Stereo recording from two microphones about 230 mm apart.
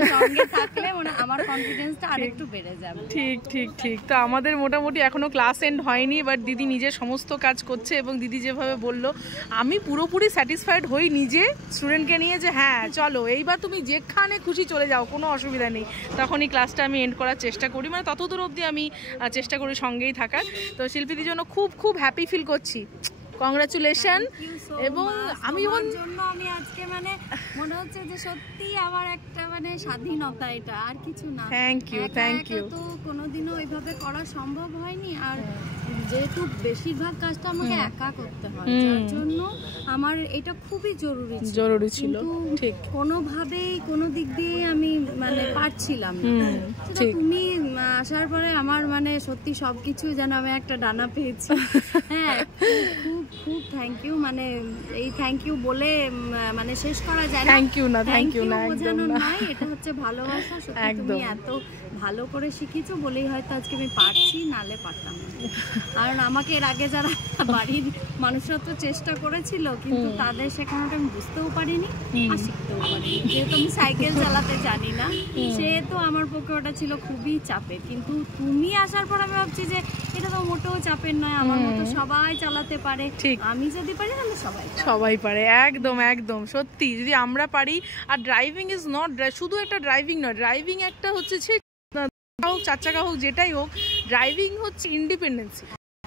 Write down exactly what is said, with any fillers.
সঙ্গে থাকলে মানে আমার কনফিডেন্সটা আরেকটু বেড়ে যাবে। ঠিক ঠিক ঠিক। তো আমাদের মোটামুটি এখনো ক্লাস এন্ড হয়নি, বাট দিদি নিজে সমস্ত কাজ করছে এবং দিদি যেভাবে বললো আমি পুরোপুরি স্যাটিসফাইড হই নিজে স্টুডেন্টকে নিয়ে যে হ্যাঁ চলো এইবার তুমি যেখানে খুশি চলে যাও, কোনো অসুবিধা নেই। তখনই ক্লাসটা আমি এন্ড করার চেষ্টা করি, মানে ততদূর অবধি আমি চেষ্টা করি সঙ্গেই থাকার। তো শিল্পীদের জন্য খুব খুব হ্যাপি ফিল করছি, কংগ্রাচুলেশন। এবং আমি জন্য আমি আজকে মানে মনে হচ্ছে যে সত্যি আমার একটা মানে স্বাধীনতা, এটা আর কিছু না। Thank you thank you. তো কোনোদিনও ওইভাবে করা সম্ভব হয়নি, আর যেহেতু বেশিরভাগ কাজটা আমাকে একা করতে হয়, যার জন্য আমার এটা খুবই জরুরি জরুরি ছিল। ঠিক, কোনোভাবেই কোনো দিক দিয়ে আমি মানে পারছিলাম না। তুমি আসার পরে আমার মানে সত্যি সবকিছু যেন আমি একটা ডানা পেয়েছি। হ্যাঁ, খুব খুব থ্যাংক ইউ। মানে এই থ্যাংক ইউ বলে মানে শেষ করা যায় না। থ্যাংক ইউ না, থ্যাংক ইউ না, একদম না। এটা হচ্ছে ভালোবাসা। সত্যি তুমি এত ভালো করে শিখিয়েছো বলেই হয়তো আজকে আমি পারছি, নালে পারতাম না। কারণ আমাকে এর আগে যারা বাড়ির মানুষরা তো চেষ্টা করেছিল, কিন্তু তাদের শেখানোটা আমি বুঝতেও পারিনি আর শিখতেও পারিনি। যেহেতু আমি সাইকেল চালাতে জানি না, সেহেতু আমার পক্ষে ওটা ছিল খুবই চাপের। কিন্তু তুমি আসার পর আমি ভাবছি যে এটা তো মোটেও চাপের নয়, আমার মতো সবাই চালাতে পারে। আমি যদি পারি তাহলে সবাই সবাই পারে। একদম একদম সত্যি, যদি আমরা পারি। আর ড্রাইভিং ইজ নট শুধু একটা ড্রাইভিং নয়, ড্রাইভিং একটা হচ্ছে চার চাকা হোক যেটাই হোক, ড্রাইভিং হচ্ছে ইন্ডিপেন্ডেন্স।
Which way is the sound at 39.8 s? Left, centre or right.
Centre.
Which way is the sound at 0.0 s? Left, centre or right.
Centre.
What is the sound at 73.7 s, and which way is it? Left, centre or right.
Speech, centre.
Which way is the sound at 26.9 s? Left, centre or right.
Centre.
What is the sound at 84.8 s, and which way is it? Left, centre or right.
Speech, centre.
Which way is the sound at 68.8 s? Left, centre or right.
Centre.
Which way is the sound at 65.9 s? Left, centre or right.
Left.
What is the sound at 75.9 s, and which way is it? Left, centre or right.
Speech, left.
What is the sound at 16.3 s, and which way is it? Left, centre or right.
Speech, centre.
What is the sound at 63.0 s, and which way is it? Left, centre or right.
Speech, centre.